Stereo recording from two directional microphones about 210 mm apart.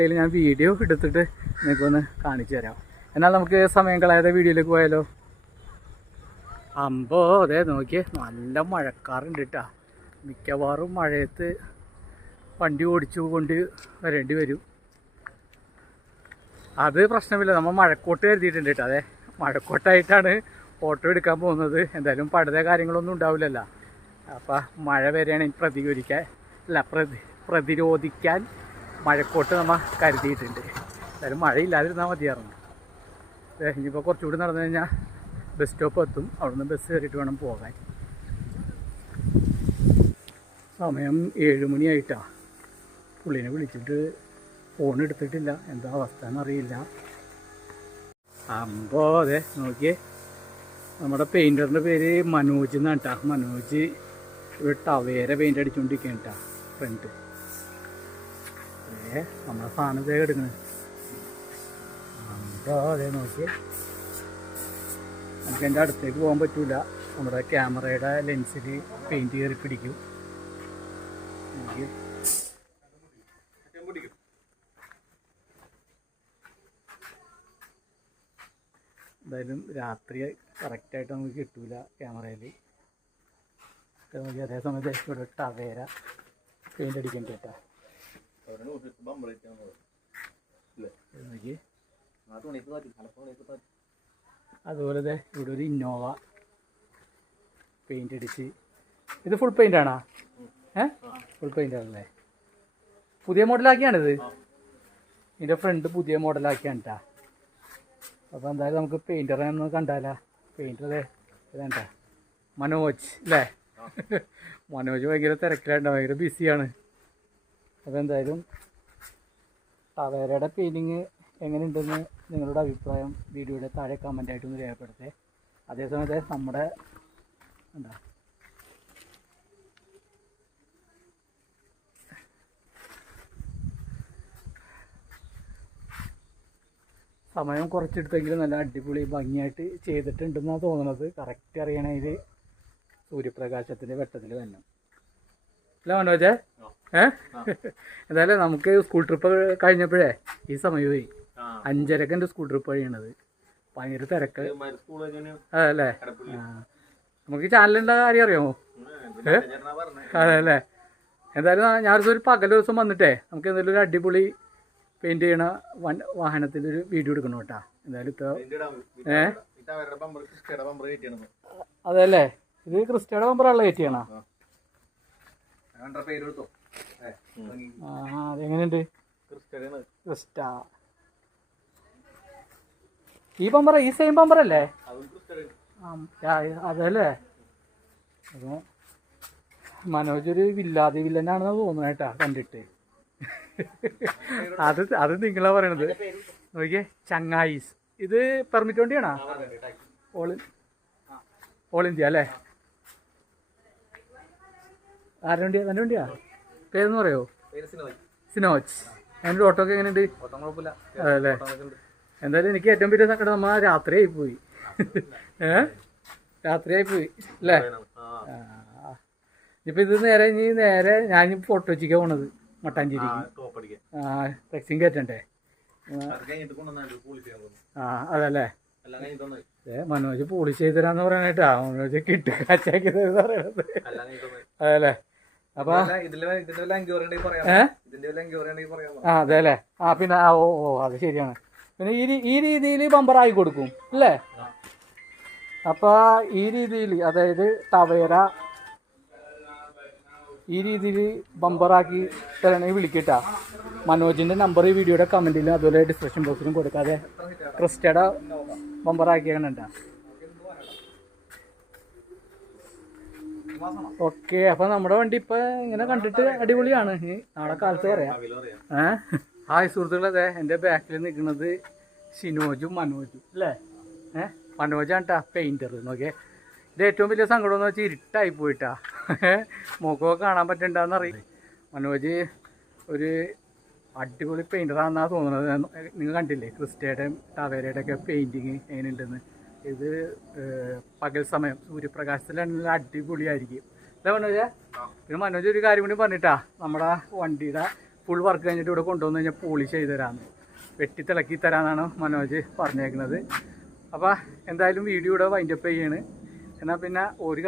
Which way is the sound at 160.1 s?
15° right (ahead or behind).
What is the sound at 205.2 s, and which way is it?
A man's voice, 25° right (ahead or behind).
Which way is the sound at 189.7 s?
15° right (ahead or behind).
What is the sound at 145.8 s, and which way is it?
Speech, 25° right (ahead or behind).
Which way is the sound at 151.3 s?
5° right (ahead or behind).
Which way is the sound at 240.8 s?
15° right (ahead or behind).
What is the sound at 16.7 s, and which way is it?
Speech, 10° right (ahead or behind).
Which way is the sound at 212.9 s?
10° right (ahead or behind).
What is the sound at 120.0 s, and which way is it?
Speech, 15° right (ahead or behind).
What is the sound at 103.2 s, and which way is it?
Speech, 15° right (ahead or behind).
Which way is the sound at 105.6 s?
15° right (ahead or behind).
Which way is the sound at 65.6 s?
10° right (ahead or behind).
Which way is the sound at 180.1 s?
20° right (ahead or behind).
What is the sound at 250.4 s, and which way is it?
Speech, 20° right (ahead or behind).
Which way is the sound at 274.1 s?
5° right (ahead or behind).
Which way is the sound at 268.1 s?
40° right (ahead or behind).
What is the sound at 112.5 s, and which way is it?
Speech, 15° right (ahead or behind).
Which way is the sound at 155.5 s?
20° right (ahead or behind).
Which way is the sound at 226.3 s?
50° right (ahead or behind).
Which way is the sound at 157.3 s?
20° right (ahead or behind).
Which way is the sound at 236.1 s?
5° right (ahead or behind).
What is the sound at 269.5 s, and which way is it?
Speech, 5° right (ahead or behind).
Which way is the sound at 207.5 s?
Centre (ahead or behind).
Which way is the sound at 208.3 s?
20° right (ahead or behind).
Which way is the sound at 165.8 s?
15° right (ahead or behind).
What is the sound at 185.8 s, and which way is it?
Speech, 10° right (ahead or behind).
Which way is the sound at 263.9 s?
20° right (ahead or behind).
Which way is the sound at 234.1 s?
20° right (ahead or behind).